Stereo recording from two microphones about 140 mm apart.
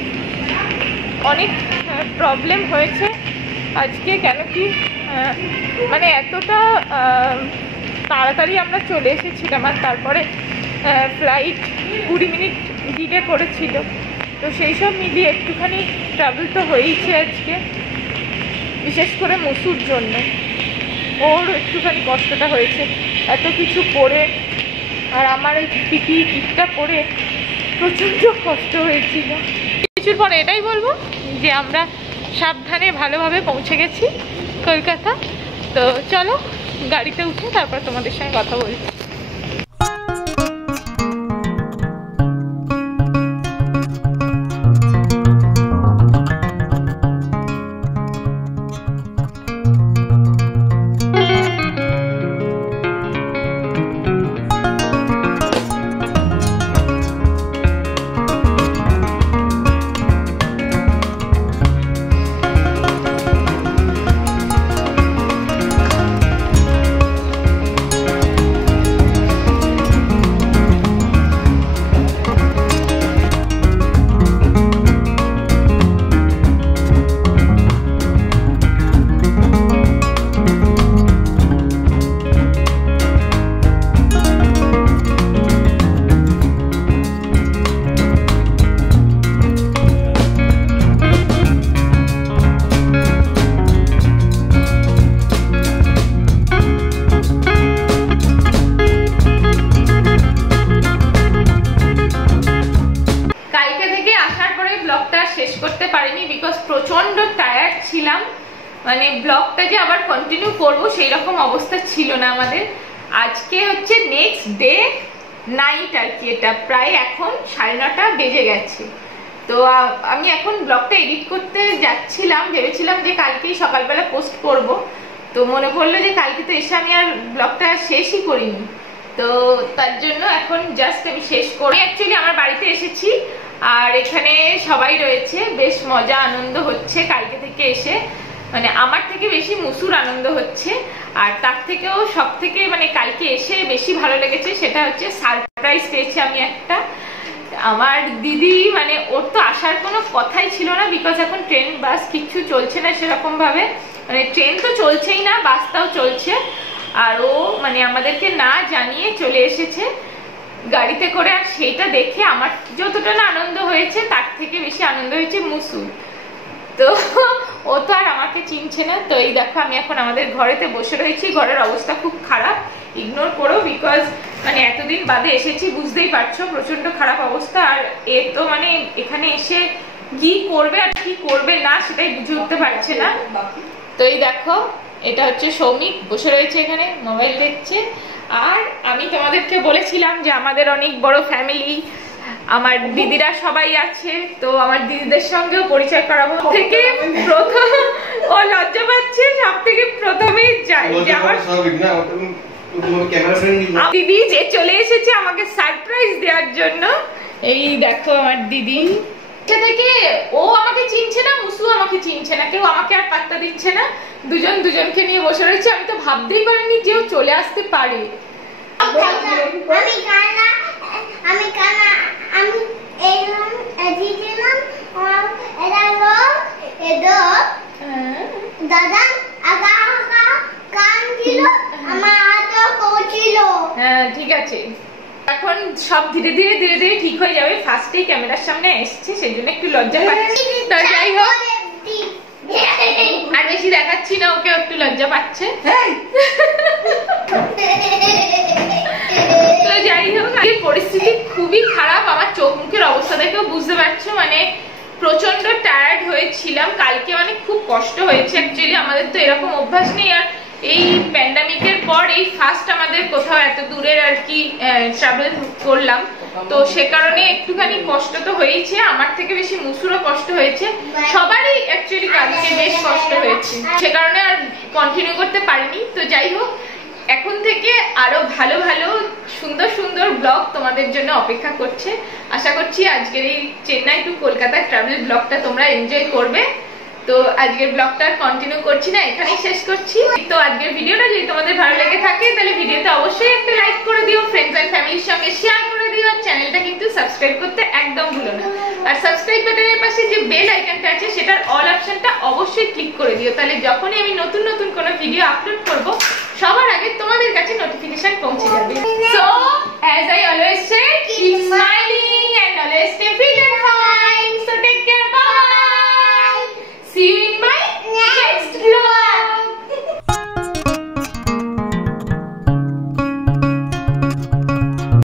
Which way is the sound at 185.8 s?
30° left (ahead or behind).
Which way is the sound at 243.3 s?
5° left (ahead or behind).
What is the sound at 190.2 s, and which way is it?
A woman's voice, 20° left (ahead or behind).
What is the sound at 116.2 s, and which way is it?
A woman's voice, 15° left (ahead or behind).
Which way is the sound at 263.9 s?
5° left (ahead or behind).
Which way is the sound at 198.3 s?
15° left (ahead or behind).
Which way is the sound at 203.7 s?
10° left (ahead or behind).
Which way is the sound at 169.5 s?
10° left (ahead or behind).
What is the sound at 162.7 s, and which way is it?
A woman's voice, 15° left (ahead or behind).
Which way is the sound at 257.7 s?
5° left (ahead or behind).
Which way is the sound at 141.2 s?
10° left (ahead or behind).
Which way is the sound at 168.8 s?
35° left (ahead or behind).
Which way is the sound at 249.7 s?
10° left (ahead or behind).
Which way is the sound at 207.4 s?
35° left (ahead or behind).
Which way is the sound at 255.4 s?
5° left (ahead or behind).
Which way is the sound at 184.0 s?
30° left (ahead or behind).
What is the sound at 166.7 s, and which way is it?
A woman's voice, 15° left (ahead or behind).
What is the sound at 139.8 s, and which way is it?
A woman's voice, 15° left (ahead or behind).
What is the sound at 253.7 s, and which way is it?
A woman's voice, 5° left (ahead or behind).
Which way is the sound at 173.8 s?
15° left (ahead or behind).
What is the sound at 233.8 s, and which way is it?
A woman's voice, 20° left (ahead or behind).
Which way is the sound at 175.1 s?
15° left (ahead or behind).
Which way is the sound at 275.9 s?
10° left (ahead or behind).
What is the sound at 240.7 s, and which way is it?
A woman's voice, centre (ahead or behind).